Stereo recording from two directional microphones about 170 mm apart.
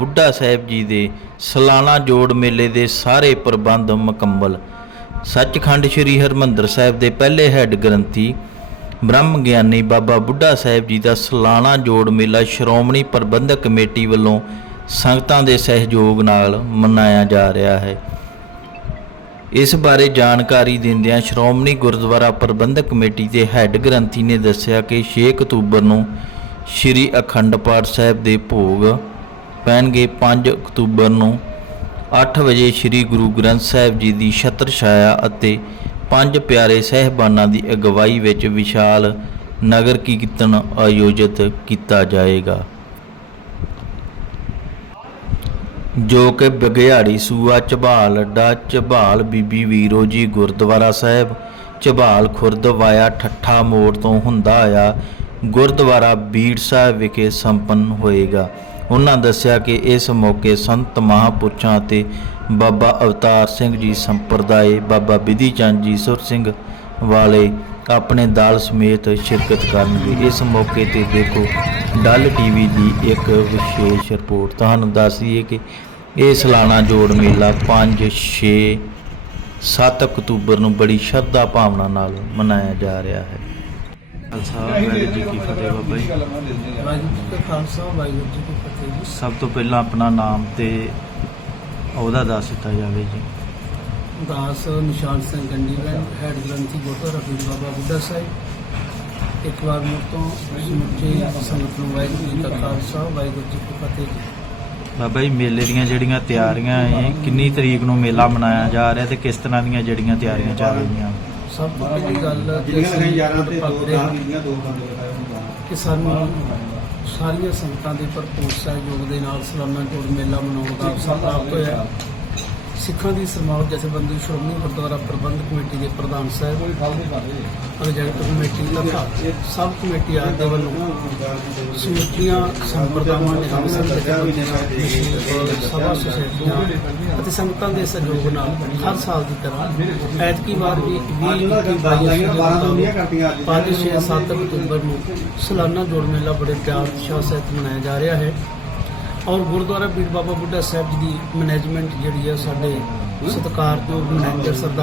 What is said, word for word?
ਬੁੱਢਾ ਸਾਹਿਬ ਜੀ ਦੇ ਸਾਲਾਨਾ ਜੋੜ ਮੇਲੇ ਦੇ ਸਾਰੇ ਪ੍ਰਬੰਧ ਮੁਕੰਮਲ। ਸੱਚਖੰਡ ਸ੍ਰੀ ਹਰਿਮੰਦਰ ਸਾਹਿਬ ਦੇ ਪਹਿਲੇ ਹੈੱਡ ਗ੍ਰੰਥੀ ਬ੍ਰਹਮ ਗਿਆਨੀ ਬਾਬਾ ਬੁੱਢਾ ਸਾਹਿਬ ਜੀ ਦਾ ਸਾਲਾਨਾ ਜੋੜ ਮੇਲਾ ਸ਼੍ਰੋਮਣੀ ਪ੍ਰਬੰਧਕ ਕਮੇਟੀ ਵੱਲੋਂ ਸੰਗਤਾਂ ਦੇ ਸਹਿਯੋਗ ਨਾਲ ਮਨਾਇਆ ਜਾ ਰਿਹਾ ਹੈ। ਇਸ ਬਾਰੇ ਜਾਣਕਾਰੀ ਦਿੰਦਿਆਂ ਸ਼੍ਰੋਮਣੀ ਗੁਰਦੁਆਰਾ ਪ੍ਰਬੰਧਕ ਕਮੇਟੀ ਦੇ ਹੈੱਡ ਗ੍ਰੰਥੀ ਨੇ ਦੱਸਿਆ ਕਿ ਛੇ ਅਕਤੂਬਰ ਨੂੰ ਸ਼੍ਰੀ ਅਖੰਡ ਪਾਠ ਸਾਹਿਬ ਦੇ ਭੋਗ ਪੈਣਗੇ। ਪੰਜ ਅਕਤੂਬਰ ਨੂੰ ਅੱਠ ਵਜੇ ਸ਼੍ਰੀ ਗੁਰੂ ਗ੍ਰੰਥ ਸਾਹਿਬ ਜੀ ਦੀ ਛਤਰ ਛਾਇਆ ਅਤੇ ਪੰਜ ਪਿਆਰੇ ਸਹਿਬਾਨਾਂ ਦੀ ਅਗਵਾਈ ਵਿੱਚ ਵਿਸ਼ਾਲ ਨਗਰ ਕੀਰਤਨ ਆਯੋਜਿਤ ਕੀਤਾ ਜਾਏਗਾ, ਜੋ ਕਿ ਬਘਿਆੜੀ ਸੂਆ ਝਬਾਲ ਅੱਡਾ ਝਬਾਲ ਬੀਬੀ ਵੀਰੋ ਜੀ ਗੁਰਦੁਆਰਾ ਸਾਹਿਬ ਝਬਾਲ ਖੁਰਦ ਵਾਇਆ ਠੱਠਾ ਮੋੜ ਤੋਂ ਹੁੰਦਾ ਆਇਆ ਗੁਰਦੁਆਰਾ ਬੀੜ ਸਾਹਿਬ ਵਿਖੇ ਸੰਪੰਨ ਹੋਏਗਾ। ਉਹਨਾਂ ਦੱਸਿਆ ਕਿ ਇਸ ਮੌਕੇ ਸੰਤ ਮਹਾਂਪੁਰਸ਼ਾਂ ਅਤੇ ਬਾਬਾ ਅਵਤਾਰ ਸਿੰਘ ਜੀ ਸੰਪਰਦਾਏ ਬਾਬਾ ਬਿਧੀ ਚੰਦ ਜੀ ਸੁਰ ਸਿੰਘ ਵਾਲੇ ਆਪਣੇ ਦਲ ਸਮੇਤ ਸ਼ਿਰਕਤ ਕਰਨਗੇ। ਇਸ ਮੌਕੇ ਤੇ ਦੇਖੋ ਡੱਲ ਟੀਵੀ ਦੀ ਇੱਕ ਵਿਸ਼ੇਸ਼ ਰਿਪੋਰਟ। ਤੁਹਾਨੂੰ ਦੱਸ ਦਈਏ ਕਿ ਇਹ ਸਾਲਾਨਾ ਜੋੜ ਮੇਲਾ ਪੰਜ ਛੇ ਸੱਤ ਅਕਤੂਬਰ ਨੂੰ ਬੜੀ ਸ਼ਰਧਾ ਭਾਵਨਾ ਨਾਲ ਮਨਾਇਆ ਜਾ ਰਿਹਾ ਹੈ। ਸਭ ਤੋਂ ਪਹਿਲਾਂ ਆਪਣਾ ਨਾਮ ਤੇ ਉਹਦਾ ਦੱਸ ਦਿੱਤਾ ਜਾਵੇ ਜੀ। ਦਾਸ ਨਿਸ਼ਾਨ ਸਿੰਘ ਗੰਡੀਵੈਨ, ਹੈੱਡ ਗ੍ਰੰਥੀ ਗੁਰਦੁਆਰਾ ਪੀਰ ਬਾਬਾ ਬੁੱਢਾ ਸਾਹਿਬ। ਇੱਕ ਵਾਰ ਮੁੜ ਤੋਂ ਸਮੁੱਚੇ ਸੰਗਤ ਨੂੰ ਵਾਹਿਗੁਰੂ ਜੀ ਕਾ ਖਾਲਸਾ ਵਾਹਿਗੁਰੂ ਜੀ ਕੀ ਫਤਿਹ। ਬਾਬਾ ਜੀ, ਮੇਲੇ ਦੀਆਂ ਜਿਹੜੀਆਂ ਤਿਆਰੀਆਂ ਇਹ ਕਿੰਨੀ ਤਰੀਕ ਨੂੰ ਮੇਲਾ ਮਨਾਇਆ ਜਾ ਰਿਹਾ ਤੇ ਕਿਸ ਤਰ੍ਹਾਂ ਦੀਆਂ ਜਿਹੜੀਆਂ ਤਿਆਰੀਆਂ ਚੱਲ ਰਹੀਆਂ? ਸਭ ਤੋਂ ਪਹਿਲੀ ਗੱਲ ਕਿ ਸਾਨੂੰ ਸਾਰੀਆਂ ਸੰਗਤਾਂ ਦੇ ਭਰਪੂਰ ਸਹਿਯੋਗ ਦੇ ਨਾਲ ਸਾਲਾਨਾ ਜੋੜ ਮੇਲਾ ਮਨਾਉਣ ਦਾ ਅਵਸਰ ਪ੍ਰਾਪਤ ਹੋਇਆ। ਸਿੱਖਾਂ ਦੀ ਸਰਮਾਉ ਜਥੇਬੰਦੀ ਸ਼੍ਰੋਮਣੀ ਗੁਰਦੁਆਰਾ ਪ੍ਰਬੰਧਕ ਕਮੇਟੀ ਦੇ ਪ੍ਰਧਾਨ ਸਾਹਿਬ, ਪ੍ਰੋਜੈਕਟ ਕਮੇਟੀ ਤਥਾ ਸਬ ਕਮੇਟੀ ਆਦਿ ਦੇ ਵੱਲੋਂ ਸਮੁੱਚੀਆਂ ਸੰਪਰਦਾਵਾਂ ਨਿਹੰਗ ਸਭਾ ਸੁਸਾਇਟੀਆਂ ਅਤੇ ਸੰਗਤਾਂ ਦੇ ਸਹਿਯੋਗ ਨਾਲ ਹਰ ਸਾਲ ਦੀ ਤਰ੍ਹਾਂ ਐਤਕੀ ਵਾਰ ਵੀ ਪੰਜ ਛੇ ਸੱਤ ਅਕਤੂਬਰ ਨੂੰ ਸਾਲਾਨਾ ਜੋੜ ਮੇਲਾ ਬੜੇ ਪਿਆਰ ਉਤਸ਼ਾਹ ਸਹਿਤ ਮਨਾਇਆ ਜਾ ਰਿਹਾ ਹੈ। ਔਰ ਗੁਰਦੁਆਰਾ ਪੀਰ ਬਾਬਾ ਬੁੱਢਾ ਸਾਹਿਬ ਜੀ ਦੀ ਮੈਨੇਜਮੈਂਟ ਜਿਹੜੀ ਹੈ ਸਾਡੇ ਸਤਿਕਾਰਯੋਗ ਮੈਨੇਜਰ ਸਰਦਾਰ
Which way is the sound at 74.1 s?
65° right (ahead or behind).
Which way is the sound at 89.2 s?
Centre (ahead or behind).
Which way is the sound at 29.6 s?
70° right (ahead or behind).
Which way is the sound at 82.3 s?
35° right (ahead or behind).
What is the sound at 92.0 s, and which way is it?
A man's voice, centre (ahead or behind).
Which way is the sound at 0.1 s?
65° right (ahead or behind).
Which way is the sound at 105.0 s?
5° right (ahead or behind).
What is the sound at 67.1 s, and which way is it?
A man's voice, 75° right (ahead or behind).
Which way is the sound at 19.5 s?
70° right (ahead or behind).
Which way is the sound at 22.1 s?
75° right (ahead or behind).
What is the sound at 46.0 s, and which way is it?
A man's voice, 70° right (ahead or behind).